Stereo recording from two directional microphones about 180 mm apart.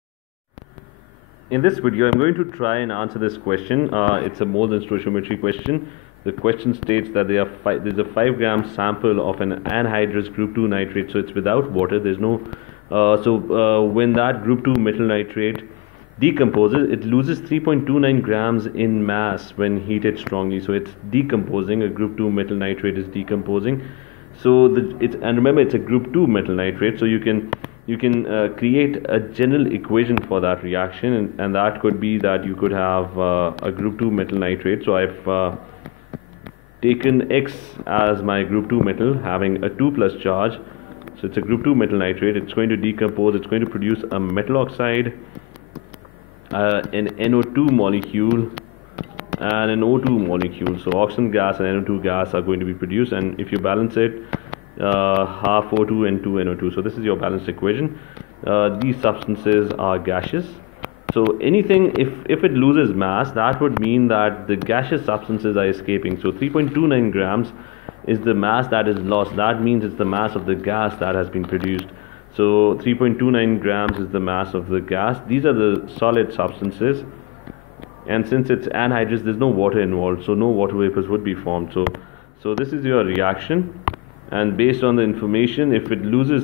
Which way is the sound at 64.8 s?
30° right (ahead or behind).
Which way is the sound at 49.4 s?
30° right (ahead or behind).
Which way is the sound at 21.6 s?
30° right (ahead or behind).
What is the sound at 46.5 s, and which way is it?
Speech, 30° right (ahead or behind).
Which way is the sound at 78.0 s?
35° right (ahead or behind).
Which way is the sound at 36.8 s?
35° right (ahead or behind).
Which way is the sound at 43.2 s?
35° right (ahead or behind).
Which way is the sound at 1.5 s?
30° right (ahead or behind).